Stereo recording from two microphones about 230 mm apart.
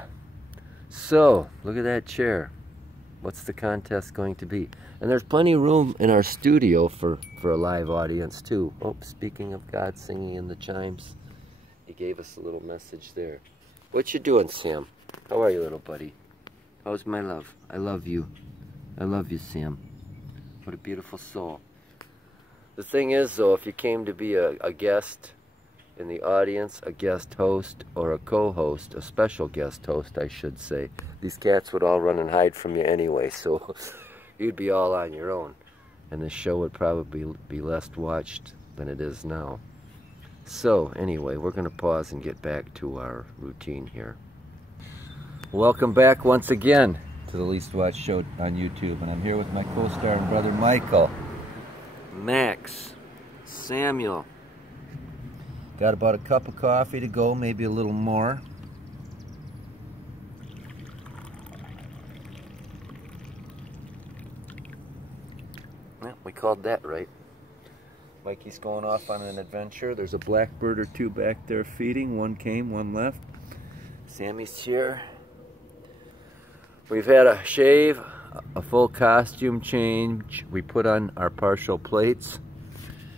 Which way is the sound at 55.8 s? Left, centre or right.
Right.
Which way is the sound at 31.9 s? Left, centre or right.
Centre.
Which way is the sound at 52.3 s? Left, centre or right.
Centre.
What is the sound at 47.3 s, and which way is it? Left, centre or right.
Speech, right.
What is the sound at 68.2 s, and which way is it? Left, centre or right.
Speech, right.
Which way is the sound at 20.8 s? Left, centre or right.
Centre.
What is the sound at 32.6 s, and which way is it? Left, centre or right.
Speech, left.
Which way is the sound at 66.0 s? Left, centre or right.
Centre.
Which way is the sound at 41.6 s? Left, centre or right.
Centre.